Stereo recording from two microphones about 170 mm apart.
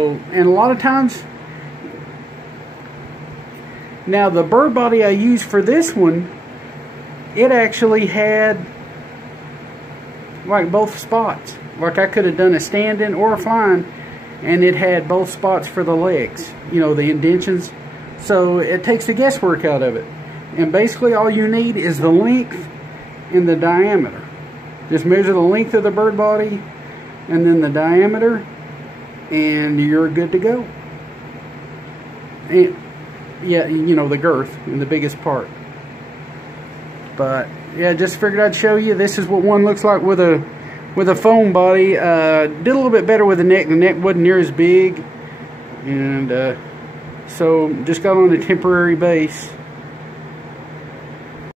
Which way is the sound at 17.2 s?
15° right (ahead or behind).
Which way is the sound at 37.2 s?
15° right (ahead or behind).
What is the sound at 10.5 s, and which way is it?
Speech, 10° right (ahead or behind).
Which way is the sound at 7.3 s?
15° right (ahead or behind).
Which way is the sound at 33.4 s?
20° right (ahead or behind).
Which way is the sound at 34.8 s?
15° right (ahead or behind).